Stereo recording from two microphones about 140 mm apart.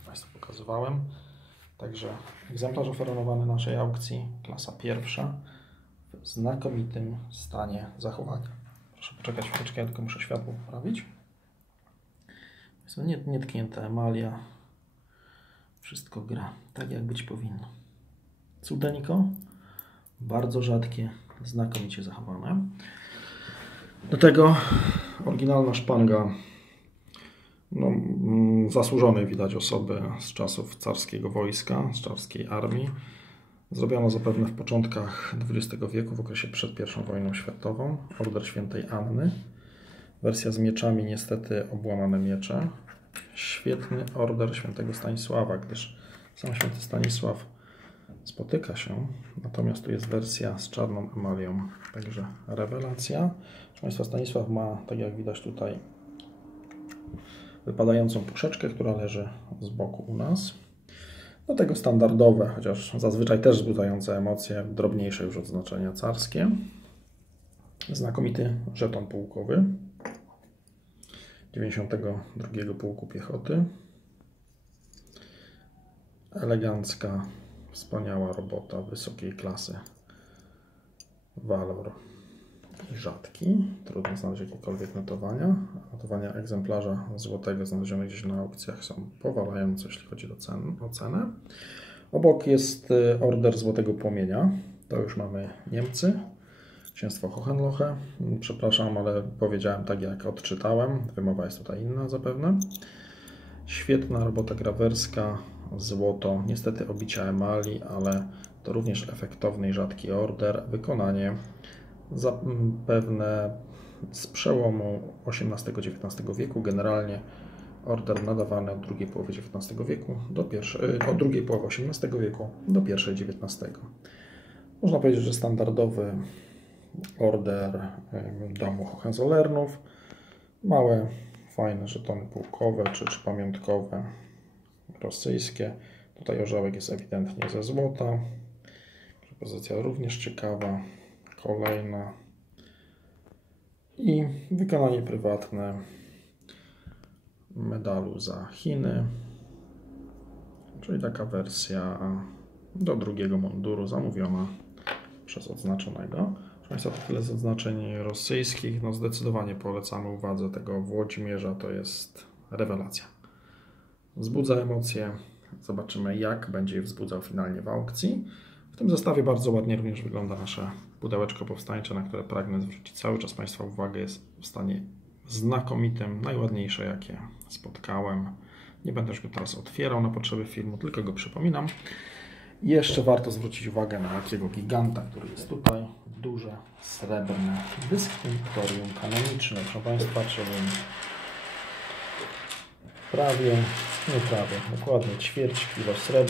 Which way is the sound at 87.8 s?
Centre (ahead or behind).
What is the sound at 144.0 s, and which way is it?
Speech, 5° right (ahead or behind).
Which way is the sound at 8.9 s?
10° right (ahead or behind).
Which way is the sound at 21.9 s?
10° right (ahead or behind).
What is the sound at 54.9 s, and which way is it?
Speech, 5° left (ahead or behind).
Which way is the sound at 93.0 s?
10° right (ahead or behind).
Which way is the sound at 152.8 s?
5° right (ahead or behind).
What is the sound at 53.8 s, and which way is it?
Speech, 40° right (ahead or behind).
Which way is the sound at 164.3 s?
5° right (ahead or behind).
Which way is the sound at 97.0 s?
5° right (ahead or behind).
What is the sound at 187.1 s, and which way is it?
Speech, 10° right (ahead or behind).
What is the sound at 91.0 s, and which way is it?
Speech, 15° right (ahead or behind).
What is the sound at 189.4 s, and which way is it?
Speech, 20° right (ahead or behind).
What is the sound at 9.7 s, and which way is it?
Speech, 10° right (ahead or behind).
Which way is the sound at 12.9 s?
5° right (ahead or behind).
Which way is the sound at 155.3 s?
5° right (ahead or behind).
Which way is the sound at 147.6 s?
5° right (ahead or behind).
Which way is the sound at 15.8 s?
5° right (ahead or behind).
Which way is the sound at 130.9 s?
5° right (ahead or behind).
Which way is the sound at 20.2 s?
5° right (ahead or behind).